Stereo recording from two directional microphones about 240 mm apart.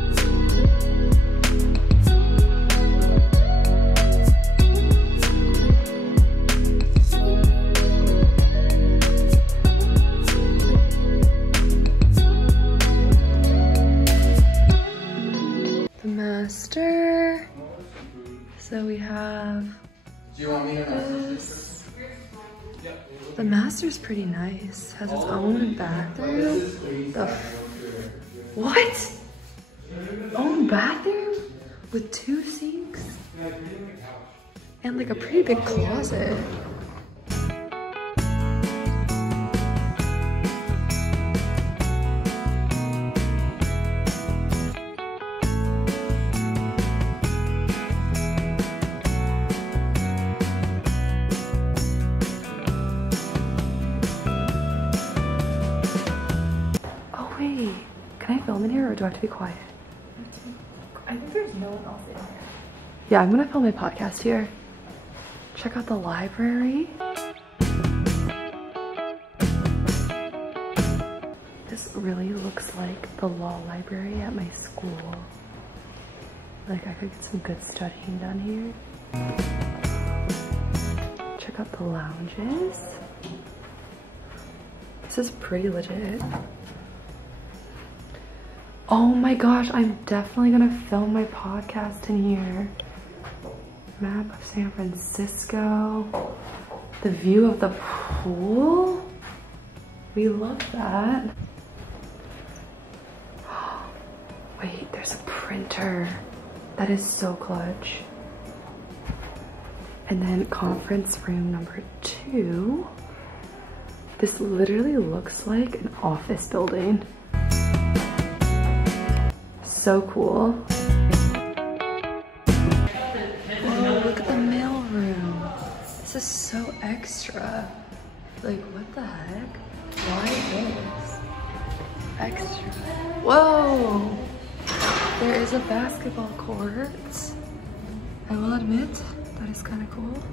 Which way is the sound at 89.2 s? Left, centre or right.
Centre.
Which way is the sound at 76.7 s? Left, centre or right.
Centre.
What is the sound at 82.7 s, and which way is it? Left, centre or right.
A woman's voice, centre.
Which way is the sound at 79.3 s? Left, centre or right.
Centre.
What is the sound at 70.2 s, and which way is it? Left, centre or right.
Music, centre.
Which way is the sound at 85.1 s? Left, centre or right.
Centre.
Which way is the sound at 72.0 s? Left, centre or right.
Centre.